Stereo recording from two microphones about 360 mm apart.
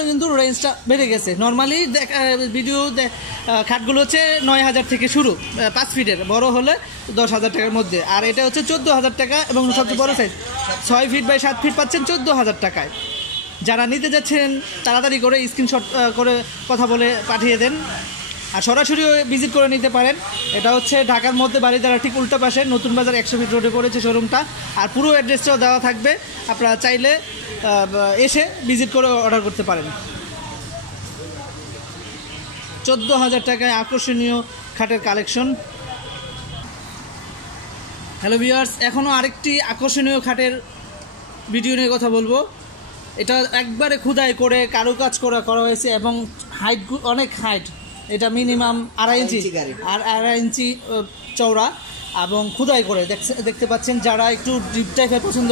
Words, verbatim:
কিন্তু রেঞ্জটা বেড়ে গেছে। নর্মালি ভিডিও খাটগুলো হচ্ছে নয় হাজার থেকে শুরু, পাঁচ ফিটের বড় হলে দশ হাজার টাকার মধ্যে, আর এটা হচ্ছে চোদ্দো হাজার টাকা এবং সবচেয়ে বড় সাইজ ছয় ফিট বাই সাত ফিট পাচ্ছেন চোদ্দো হাজার টাকায়। যারা নিতে যাচ্ছেন তাড়াতাড়ি করে স্ক্রিনশট করে কথা বলে পাঠিয়ে দেন, আর সরাসরি ভিজিট করে নিতে পারেন। এটা হচ্ছে ঢাকার মধ্যে বাড়িধারা ঠিক উল্টো পাশে নতুন বাজার একশো ফিট রোডে পড়েছে শোরুমটা, আর পুরো অ্যাড্রেসটাও দেওয়া থাকবে, আপনারা চাইলে এসে ভিজিট করে অর্ডার করতে পারেন। চোদ্দো হাজার টাকায় আকর্ষণীয় খাটের কালেকশন। হ্যালো ভিউয়ার্স, এখনও আরেকটি আকর্ষণীয় খাটের ভিডিও নিয়ে কথা বলবো। এটা একবারে খুদাই করে কারুকাজ করা করা হয়েছে এবং হাইট অনেক হাইট, এটা মিনিমাম আড়াই ইঞ্চি আর আড়াই ইঞ্চি চওড়া এবং খুদাই করে দেখতে পাচ্ছেন। যারা একটু ডিপ টাইপের পছন্দ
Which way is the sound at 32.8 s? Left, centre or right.
Centre.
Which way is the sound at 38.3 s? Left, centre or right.
Left.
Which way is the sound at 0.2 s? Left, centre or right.
Left.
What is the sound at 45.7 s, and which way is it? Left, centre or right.
A man's voice, centre.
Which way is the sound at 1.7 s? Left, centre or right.
Left.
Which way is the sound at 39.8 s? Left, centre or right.
Left.